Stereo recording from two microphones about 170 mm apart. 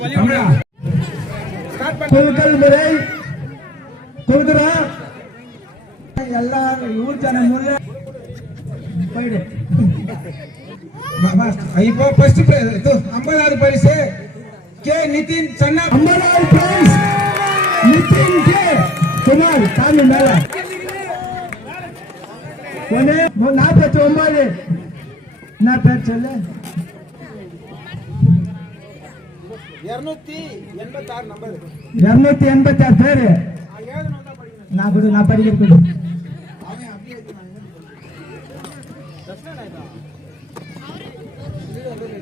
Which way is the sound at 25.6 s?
50° left (ahead or behind).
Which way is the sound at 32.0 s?
50° left (ahead or behind).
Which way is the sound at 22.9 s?
45° left (ahead or behind).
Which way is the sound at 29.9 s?
25° right (ahead or behind).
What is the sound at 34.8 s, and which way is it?
A man's voice, 45° left (ahead or behind).